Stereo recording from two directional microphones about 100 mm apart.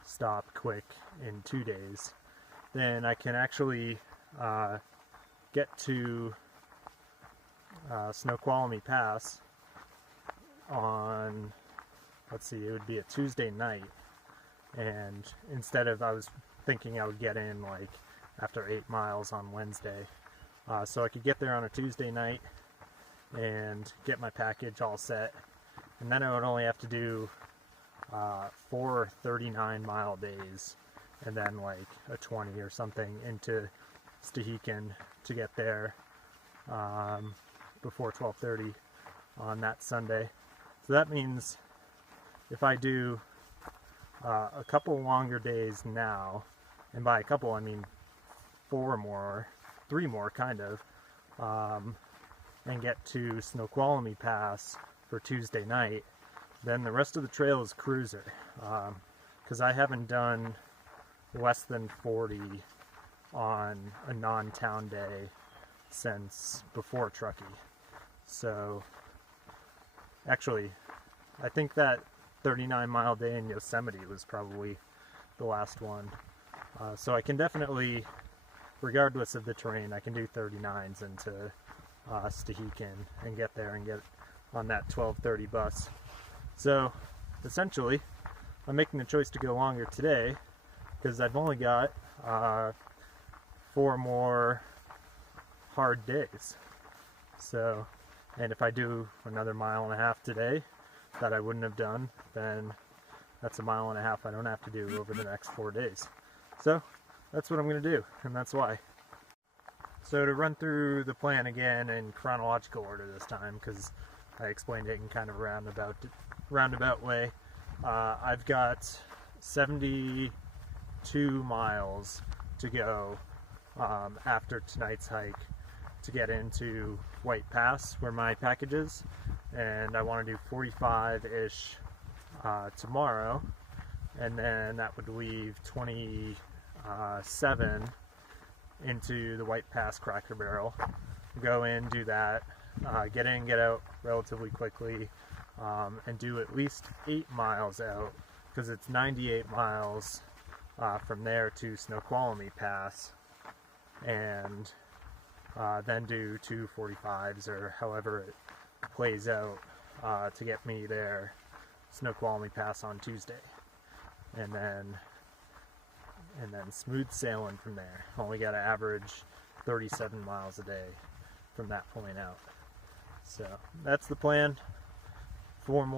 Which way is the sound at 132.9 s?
45° right (ahead or behind).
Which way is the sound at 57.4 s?
45° right (ahead or behind).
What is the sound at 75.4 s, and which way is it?
Speech, 35° right (ahead or behind).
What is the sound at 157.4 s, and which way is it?
Speech, 25° right (ahead or behind).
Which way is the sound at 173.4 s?
35° right (ahead or behind).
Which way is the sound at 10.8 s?
45° right (ahead or behind).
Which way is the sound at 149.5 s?
40° right (ahead or behind).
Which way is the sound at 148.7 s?
45° right (ahead or behind).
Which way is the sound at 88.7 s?
40° right (ahead or behind).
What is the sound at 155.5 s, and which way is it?
Speech, 35° right (ahead or behind).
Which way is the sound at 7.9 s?
45° right (ahead or behind).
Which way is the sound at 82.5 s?
30° right (ahead or behind).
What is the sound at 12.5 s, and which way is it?
Speech, 45° right (ahead or behind).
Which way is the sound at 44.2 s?
35° right (ahead or behind).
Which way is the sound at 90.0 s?
45° right (ahead or behind).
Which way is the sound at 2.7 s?
50° right (ahead or behind).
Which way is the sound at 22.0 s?
50° right (ahead or behind).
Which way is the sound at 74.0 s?
15° right (ahead or behind).